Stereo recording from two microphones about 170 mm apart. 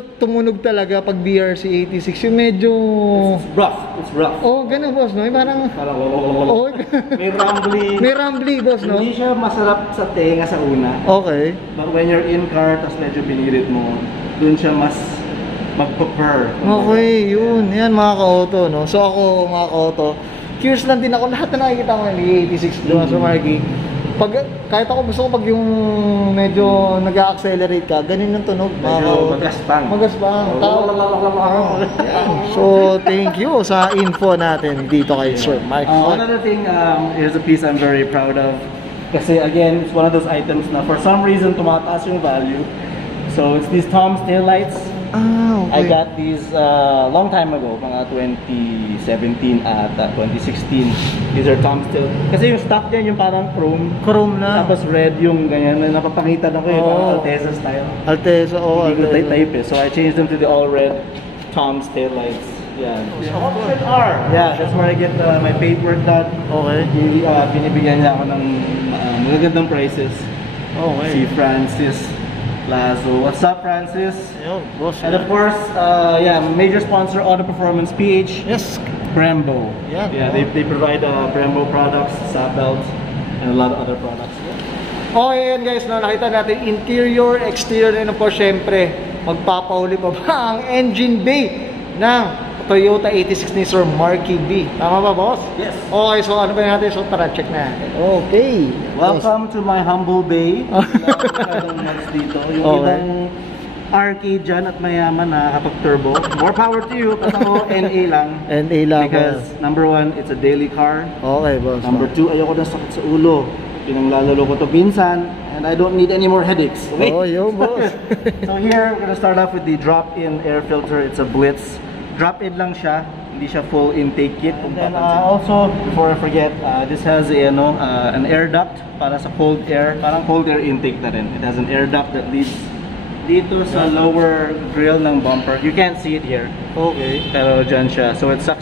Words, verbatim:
tumunog talaga pag B R C eighty-six, yung medyo... It's rough, it's rough. Oh, ganun boss, no? Yung parang... Parang... Oh, may rumbly. May rumbly, boss, no? Hindi siya masarap sa tenga sa una. Okay. But when you're in car, tapos medyo pinilit mo, dun siya mas magpa-purr. Okay, yun. Yan, mga ka-auto, no? So ako, mga ka-auto, curious lang din ako, lahat na nakikita ko ng eighty-six doon sa Marky. Pag, kahit ako gusto ko pag yung medyo nag-accelerate ka, ganun yung tunog. Medyo magaspang. Magaspang. So, thank you sa info natin dito kay Sir Mark. Uh, another thing, um, here's a piece I'm very proud of. Kasi again, it's one of those items na for some reason tumataas yung value. So, it's these Tom's tail lights. Ah, okay. I got these a uh, long time ago, mga twenty seventeen at uh, twenty sixteen. These are Tom's tail. Kasi yung stock niyan yung parang chrome. Chrome na. Tapos red yung ganyan na napapakita na ko yung oh. parang Alteza style. Alteza, oh. Hindi ko type eh. So I changed them to the all red Tom's tail lights. Yeah. one hundred R. Yeah, that's where I get uh, my paperwork done. Okay. Uh, binibigyan niya ako ng uh, magagandang prices. Okay. Si Francis Lazo. What's up, Francis? Yo, boss. And of course, uh, yeah, major sponsor, Auto Performance P H. Yes. Brembo. Yeah. Yeah, they, they provide uh, Brembo products, sap belts, and a lot of other products. Yeah. Okay, yan guys, no, nakita natin interior, exterior, and of course, syempre, magpapauli pa ba ang engine bay ng Toyota eighty-six ni Sir Marky B. Tama ba, boss? Yes. Okay, so ano ba natin? So tara, check natin. Okay. Welcome to my humble bay. Dito. Yung okay. ibang arcade dyan at mayaman na kapag turbo. More power to you. Kasi ako N A lang. N A lang. Because number one, it's a daily car. Okay, boss. Number two, ayoko na sakit sa ulo. Pinanglalalo ko to pinsan. And I don't need any more headaches. Okay? Oh, yo, boss. So here, we're gonna start off with the drop-in air filter. It's a Blitz. Drop-in lang siya, hindi siya full intake kit. And then uh, also, before I forget, uh, this has a, you know, uh, an air duct para sa cold air, parang cold air intake na rin. It has an air duct that leads dito sa lower grill ng bumper. You can't see it here. Okay. Pero dyan siya. So it sucks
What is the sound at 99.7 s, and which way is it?
Speech, 30° left (ahead or behind).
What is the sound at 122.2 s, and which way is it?
Speech, 75° left (ahead or behind).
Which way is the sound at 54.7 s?
60° left (ahead or behind).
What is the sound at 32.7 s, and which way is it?
Speech, 5° left (ahead or behind).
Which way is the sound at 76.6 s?
60° left (ahead or behind).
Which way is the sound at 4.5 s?
75° left (ahead or behind).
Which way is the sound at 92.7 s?
10° right (ahead or behind).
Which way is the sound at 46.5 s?
60° left (ahead or behind).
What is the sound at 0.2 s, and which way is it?
A man's voice, 75° left (ahead or behind).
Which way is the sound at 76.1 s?
45° left (ahead or behind).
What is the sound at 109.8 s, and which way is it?
Speech, 80° left.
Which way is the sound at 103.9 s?
90° left.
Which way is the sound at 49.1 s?
60° left (ahead or behind).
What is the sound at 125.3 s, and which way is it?
Speech, 35° left (ahead or behind).